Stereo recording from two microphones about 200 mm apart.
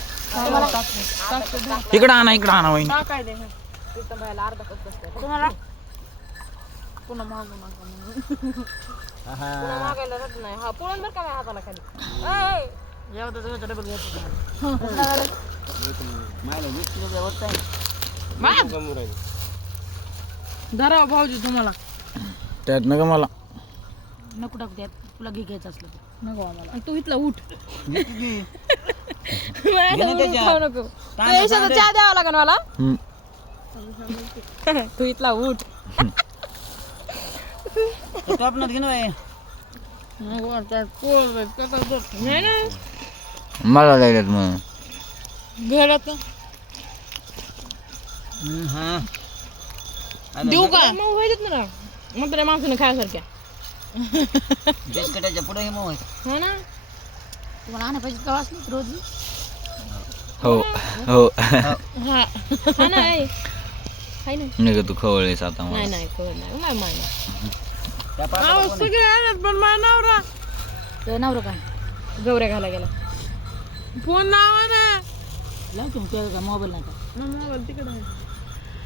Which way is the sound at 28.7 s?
50° right (ahead or behind).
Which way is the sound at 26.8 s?
50° right (ahead or behind).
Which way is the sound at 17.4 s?
15° left (ahead or behind).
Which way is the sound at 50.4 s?
40° left (ahead or behind).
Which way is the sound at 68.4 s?
50° left (ahead or behind).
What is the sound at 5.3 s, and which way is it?
Speech, 10° left (ahead or behind).